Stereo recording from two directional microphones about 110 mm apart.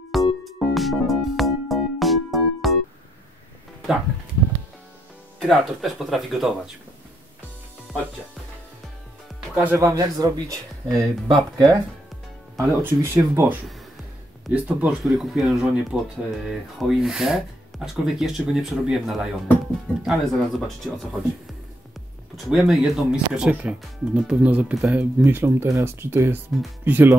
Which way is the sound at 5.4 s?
Centre (ahead or behind).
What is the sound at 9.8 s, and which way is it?
A man's voice, 30° right (ahead or behind).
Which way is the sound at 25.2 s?
20° right (ahead or behind).